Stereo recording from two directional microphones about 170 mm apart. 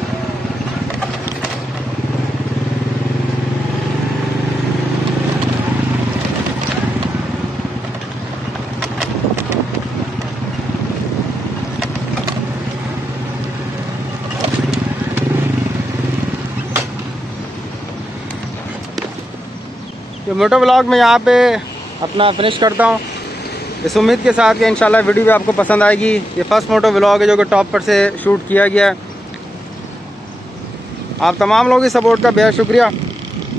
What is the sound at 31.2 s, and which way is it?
Speech, centre (ahead or behind).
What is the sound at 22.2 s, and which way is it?
Speech, 30° right (ahead or behind).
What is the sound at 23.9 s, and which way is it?
Speech, centre (ahead or behind).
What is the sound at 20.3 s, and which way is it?
Speech, centre (ahead or behind).